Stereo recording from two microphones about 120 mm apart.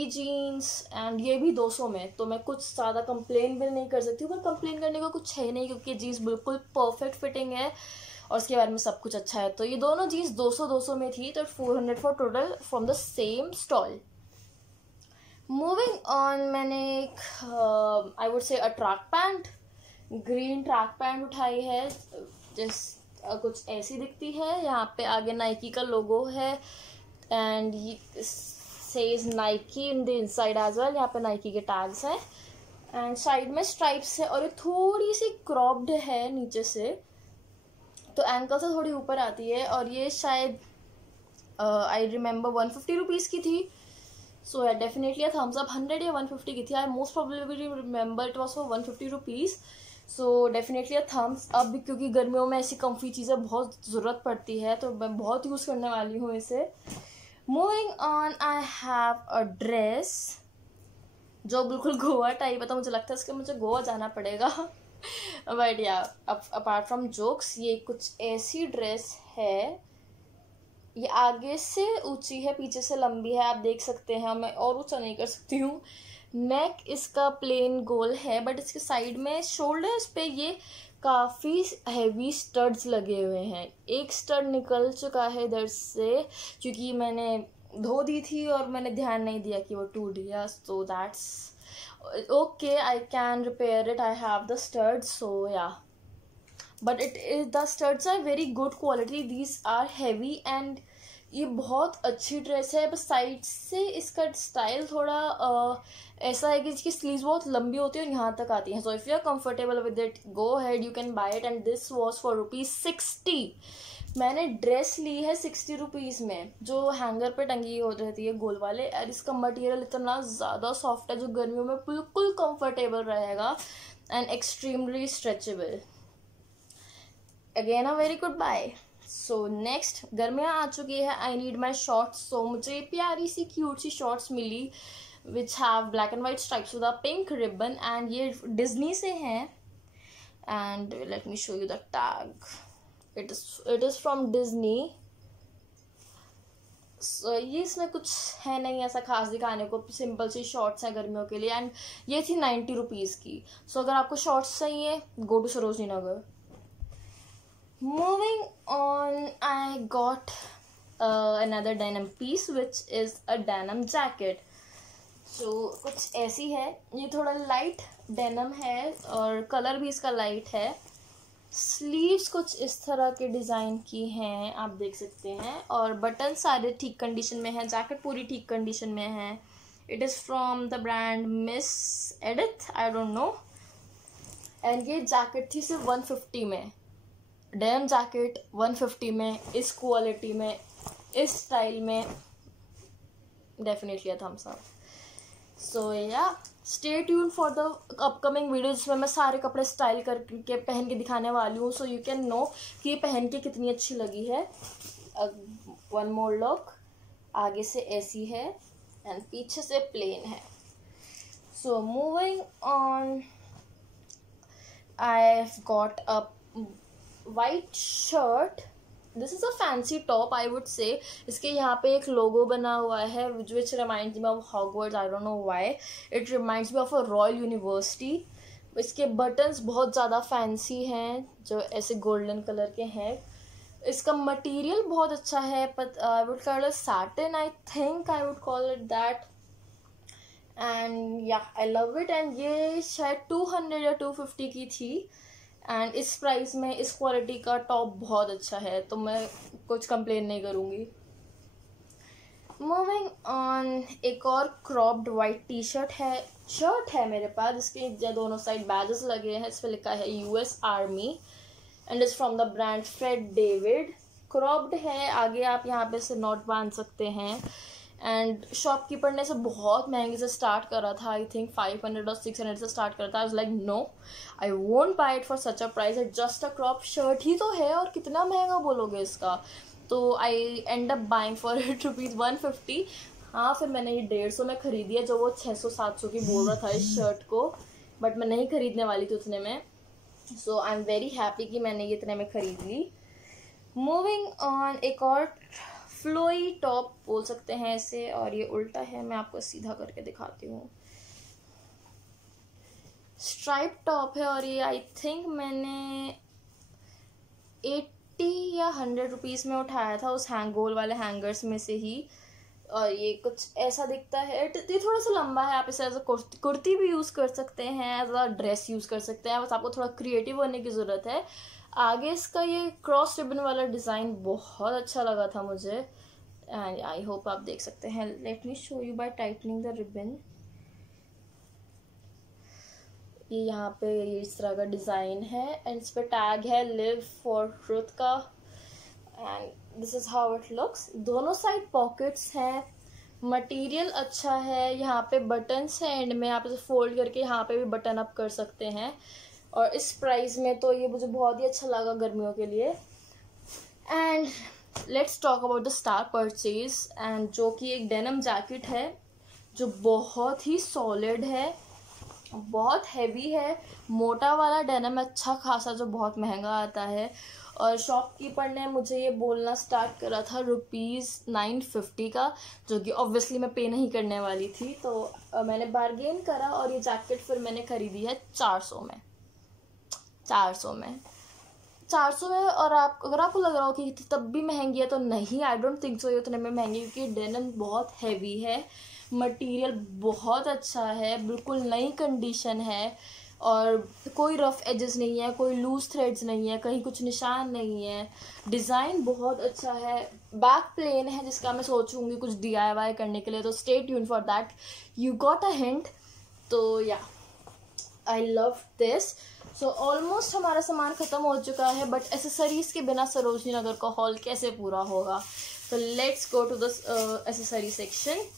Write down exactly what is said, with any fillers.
Jeans and ये भी दो सौ में, तो मैं कुछ ज़्यादा कंप्लेन भी नहीं कर सकती हूँ, पर कंप्लेन करने का कुछ है नहीं क्योंकि जीन्स बिल्कुल परफेक्ट फिटिंग है और उसके बारे में सब कुछ अच्छा है। तो ये दोनों जीन्स दो सौ दो सौ में थी, तो four hundred for total from the same stall. Moving on, मैंने एक I would say a track pant, green track pant उठाई है, जिस uh, कुछ ऐसी दिखती है। यहाँ पे आगे नाइकी का लोगो है and says Nike in the inside as well. यहाँ पे नाइकी के टैग्स हैं एंड साइड में स्ट्राइप्स है और ये थोड़ी सी क्रॉप्ड है नीचे से, तो एंकल से थोड़ी ऊपर आती है और ये शायद I remember one fifty rupees की थी। सो या डेफिनेटली थम्स अप, हंड्रेड या वन फिफ्टी की थी, I most probably remember it was for one fifty rupees. So definitely Thums up, क्योंकि गर्मियों में ऐसी कम्फी चीज़ें बहुत ज़रूरत पड़ती है, तो मैं बहुत यूज़ करने वाली हूँ इसे। Moving on, I have a dress जो बिल्कुल गोवा टाइप है, तो मुझे लगता है इसके मुझे गोवा जाना पड़ेगा। बट या अपार्ट फ्रॉम जोक्स, ये कुछ ऐसी ड्रेस है, ये आगे से ऊंची है, पीछे से लंबी है, आप देख सकते हैं। मैं और ऊंचा नहीं कर सकती हूँ। नेक इसका प्लेन गोल है, बट इसके साइड में शोल्डर्स पे ये काफ़ी हैवी स्टड्स लगे हुए हैं। एक स्टड निकल चुका है इधर से, क्योंकि मैंने धो दी थी और मैंने ध्यान नहीं दिया कि वो टूट गया। So that's okay, I can repair it, I have the studs, सो या। But it is the studs are very good quality, these are heavy and ये बहुत अच्छी ड्रेस है। बस साइड से इसका स्टाइल थोड़ा uh, ऐसा है कि इसकी स्लीव्स बहुत लंबी होती है और यहाँ तक आती हैं। So if you are comfortable with it, go head, you can buy it. And this was for rupees sixty. मैंने ड्रेस ली है सिक्सटी रुपीज़ में, जो हैंगर पे टंगी हो रहती है गोल वाले, और इसका मटेरियल इतना ज़्यादा सॉफ्ट है जो गर्मियों में बिल्कुल कंफर्टेबल रहेगा and extremely stretchable. Again a very good bye. So next, गर्मियाँ आ चुकी है, आई नीड माई शॉर्ट्स। सो मुझे प्यारी सी cute C shorts milli which have black and white stripes with a pink ribbon, and ये डिज्नी से हैं। And let me show you the tag, it is it is from Disney. सो ये इसमें कुछ है नहीं ऐसा खास दिखाने को, सिंपल सी शॉर्ट्स हैं गर्मियों के लिए, एंड ये थी नाइन्टी रुपीज़ की। सो so, अगर आपको शॉर्ट्स चाहिए, go to Sarojini Nagar. Moving on, I got uh, another denim piece which is a denim jacket. So कुछ ऐसी है, ये थोड़ा लाइट denim है और कलर भी इसका लाइट है। स्लीव्स कुछ इस तरह के डिज़ाइन की हैं, आप देख सकते हैं, और बटन सारे ठीक कंडीशन में हैं, जैकेट पूरी ठीक कंडीशन में है। It is from the brand miss Edith, I don't know. And ये जैकेट थी सिर्फ वन फिफ्टी में, डेनिम जैकेट वन फिफ्टी में, इस क्वालिटी में, इस स्टाइल में, डेफिनेटली थम्स अप। सो या stay tune for the upcoming video, जिसमें मैं सारे कपड़े स्टाइल करके पहन के दिखाने वाली हूँ, सो यू कैन नो कि ये पहन के कितनी अच्छी लगी है। वन मोर लुक, आगे से ऐसी है एंड पीछे से प्लेन है। So moving on, I've got a white shirt. This is a fancy top, I would say. इसके यहाँ पे एक logo बना हुआ है, which which reminds me of Hogwarts. I don't know why. It reminds me of a Royal University. इसके buttons बहुत ज़्यादा fancy हैं, जो ऐसे golden color के हैं. इसका material बहुत अच्छा है, but uh, I would call it satin. I think I would call it that. And yeah, I love it. And ये शायद two hundred या two fifty की थी. एंड इस प्राइस में इस क्वालिटी का टॉप बहुत अच्छा है, तो मैं कुछ कंप्लेन नहीं करूँगी. मूविंग ऑन, एक और क्रॉप्ड वाइट टी शर्ट है शर्ट है मेरे पास. इसके दोनों साइड बैजेस लगे हैं. इस पर लिखा है US army and is from the brand Fred David. Cropped है, आगे आप यहाँ पे से नॉट बांध सकते हैं. एंड शॉपकीपर ने से बहुत महंगे से स्टार्ट करा था. आई थिंक फाइव हंड्रेड और सिक्स हंड्रेड से स्टार्ट करा था. I was like no, I won't buy it for such a price. It just a crop shirt ही तो है और कितना महंगा बोलोगे इसका. तो आई and up buying for it rupees one fifty. हाँ, फिर मैंने ये डेढ़ सौ में ख़रीदी है, जो वो छः सौ सात सौ की बोल रहा था इस शर्ट को, बट मैं नहीं ख़रीदने वाली थी उतने में. सो आई एम वेरी हैप्पी कि मैंने ये इतने में ख़रीद ली. मूविंग ऑन, एक और फ्लोई टॉप बोल सकते हैं ऐसे, और ये उल्टा है. मैं आपको सीधा करके दिखाती हूँ. स्ट्राइप टॉप है और ये आई थिंक मैंने अस्सी या हंड्रेड रुपीज़ में उठाया था उस हैंग गोल वाले हैंगर्स में से ही. और ये कुछ ऐसा दिखता है. ये थोड़ा सा लंबा है. आप इसे एज अ कुर्ती भी यूज़ कर सकते हैं, एज अ ड्रेस यूज़ कर सकते हैं. बस आपको थोड़ा क्रिएटिव होने की ज़रूरत है. आगे इसका ये क्रॉस रिबन वाला डिज़ाइन बहुत अच्छा लगा था मुझे. एंड आई होप आप देख सकते हैं. Let me show you bye tightening the ribbon. ये यहाँ पे ये इस तरह का डिज़ाइन है एंड इस पर टैग है लिव फॉर ट्रुथ का. And this is how it looks. दोनों साइड पॉकेट्स हैं. मटेरियल अच्छा है. यहाँ पे बटन्स हैं एंड में आप इसे फोल्ड करके यहाँ पे भी बटन अप कर सकते हैं. और इस प्राइस में तो ये मुझे बहुत ही अच्छा लगा गर्मियों के लिए. And let's talk about the star purchase, and जो कि एक डेनिम जैकेट है जो बहुत ही सॉलिड है, बहुत हैवी है. मोटा वाला डेनिम अच्छा खासा जो बहुत महंगा आता है. और शॉपकीपर ने मुझे ये बोलना स्टार्ट करा था रुपीज़ नाइन फिफ्टी का, जो कि ऑब्वियसली मैं पे नहीं करने वाली थी. तो मैंने बार्गेन करा और ये जैकेट फिर मैंने ख़रीदी है चार सौ में. चार सौ में चार सौ में और आप अगर आपको लग रहा हो कि तब भी महंगी है, तो नहीं, आई डोंट थिंक सो ये उतने में महंगी, क्योंकि डेनिम बहुत हैवी है. मटेरियल बहुत अच्छा है, बिल्कुल नई कंडीशन है और कोई रफ़ एजेस नहीं है, कोई लूज थ्रेड्स नहीं है, कहीं कुछ निशान नहीं है. डिज़ाइन बहुत अच्छा है. बैक प्लेन है जिसका मैं सोचूंगी कुछ डी आई वाई करने के लिए, तो stay tune for that. You got a hint. तो या I love this. So almost हमारा सामान ख़त्म हो चुका है, बट एसेसरीज़ के बिना सरोजनी नगर का हॉल कैसे पूरा होगा. तो let's go to the accessory section.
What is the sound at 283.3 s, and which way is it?
A woman's voice, 15° right (ahead or behind).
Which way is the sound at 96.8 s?
Centre (ahead or behind).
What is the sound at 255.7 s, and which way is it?
Speech, centre (ahead or behind).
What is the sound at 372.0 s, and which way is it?
A woman's voice, centre (ahead or behind).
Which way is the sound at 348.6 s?
Centre (ahead or behind).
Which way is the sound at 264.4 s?
Centre (ahead or behind).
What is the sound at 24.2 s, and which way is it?
A woman's voice, centre (ahead or behind).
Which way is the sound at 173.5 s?
5° right (ahead or behind).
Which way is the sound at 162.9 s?
5° left (ahead or behind).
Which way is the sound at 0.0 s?
Centre (ahead or behind).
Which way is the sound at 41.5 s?
Centre (ahead or behind).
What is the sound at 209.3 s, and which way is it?
A woman's voice, 5° right (ahead or behind).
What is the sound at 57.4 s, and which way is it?
A woman's voice, 10° left (ahead or behind).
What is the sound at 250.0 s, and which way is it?
A woman's voice, centre (ahead or behind).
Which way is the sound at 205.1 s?
15° right (ahead or behind).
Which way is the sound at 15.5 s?
5° right (ahead or behind).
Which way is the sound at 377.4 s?
Centre (ahead or behind).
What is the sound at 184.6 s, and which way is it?
A woman's voice, 15° right (ahead or behind).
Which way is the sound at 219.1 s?
5° right (ahead or behind).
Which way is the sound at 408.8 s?
Centre (ahead or behind).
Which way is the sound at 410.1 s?
30° left (ahead or behind).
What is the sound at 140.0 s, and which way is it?
A woman's voice, centre (ahead or behind).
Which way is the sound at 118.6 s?
10° right (ahead or behind).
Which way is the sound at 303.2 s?
5° right (ahead or behind).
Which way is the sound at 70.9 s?
5° right (ahead or behind).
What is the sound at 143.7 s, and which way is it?
A woman's voice, 10° left (ahead or behind).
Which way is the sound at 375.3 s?
20° right (ahead or behind).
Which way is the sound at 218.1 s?
15° right (ahead or behind).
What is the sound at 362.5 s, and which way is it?
Speech, 10° right (ahead or behind).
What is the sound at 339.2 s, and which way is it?
A woman's voice, 15° right (ahead or behind).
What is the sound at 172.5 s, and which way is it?
A woman's voice, 15° right (ahead or behind).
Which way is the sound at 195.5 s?
Centre (ahead or behind).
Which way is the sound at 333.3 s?
5° right (ahead or behind).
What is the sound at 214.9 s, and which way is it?
A woman's voice, centre (ahead or behind).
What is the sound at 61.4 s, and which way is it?
A woman's voice, 5° left (ahead or behind).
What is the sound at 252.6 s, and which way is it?
A woman's voice, 10° left (ahead or behind).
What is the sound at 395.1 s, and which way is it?
Speech, 5° right (ahead or behind).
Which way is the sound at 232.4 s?
5° right (ahead or behind).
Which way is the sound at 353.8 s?
5° left (ahead or behind).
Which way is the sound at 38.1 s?
10° left (ahead or behind).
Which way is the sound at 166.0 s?
15° right (ahead or behind).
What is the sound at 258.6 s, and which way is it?
Speech, 10° right (ahead or behind).